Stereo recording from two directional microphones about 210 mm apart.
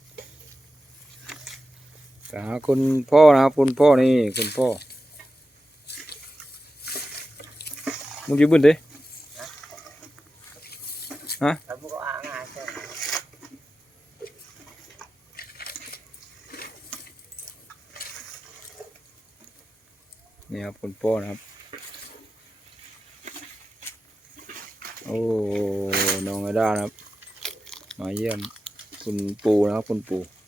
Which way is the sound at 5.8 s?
50° left (ahead or behind).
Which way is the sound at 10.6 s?
50° left (ahead or behind).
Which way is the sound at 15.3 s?
45° left (ahead or behind).